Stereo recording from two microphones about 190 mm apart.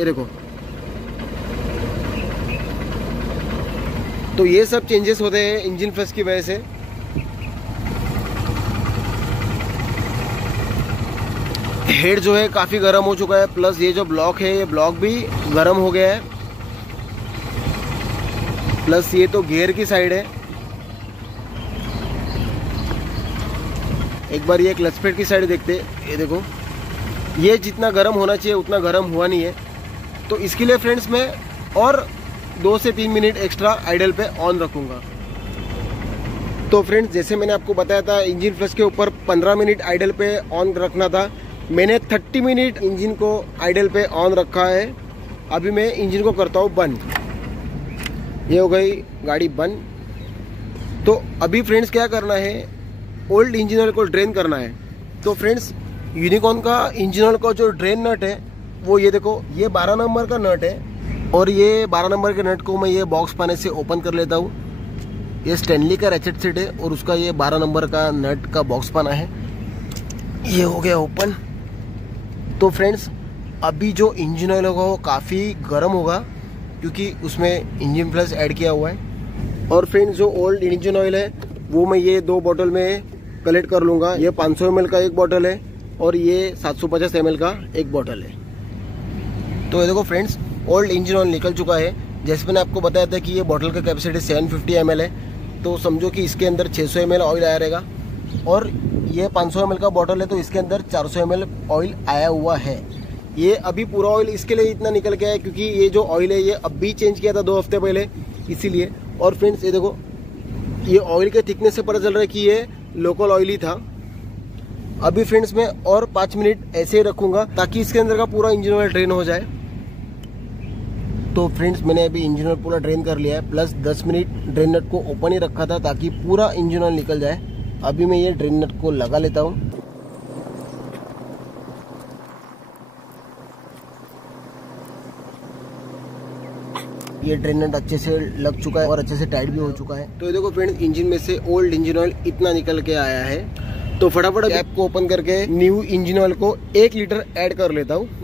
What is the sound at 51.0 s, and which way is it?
Speech, 5° right (ahead or behind).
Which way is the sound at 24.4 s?
Centre (ahead or behind).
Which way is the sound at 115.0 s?
Centre (ahead or behind).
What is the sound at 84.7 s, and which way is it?
Speech, 15° right (ahead or behind).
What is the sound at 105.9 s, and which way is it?
Speech, centre (ahead or behind).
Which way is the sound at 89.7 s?
5° left (ahead or behind).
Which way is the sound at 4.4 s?
10° right (ahead or behind).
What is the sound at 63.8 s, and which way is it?
Speech, 10° right (ahead or behind).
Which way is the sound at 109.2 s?
5° left (ahead or behind).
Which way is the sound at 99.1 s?
Centre (ahead or behind).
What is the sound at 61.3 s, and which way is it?
Speech, 10° right (ahead or behind).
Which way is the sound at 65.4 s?
10° right (ahead or behind).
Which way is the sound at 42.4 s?
5° right (ahead or behind).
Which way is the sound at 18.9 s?
5° right (ahead or behind).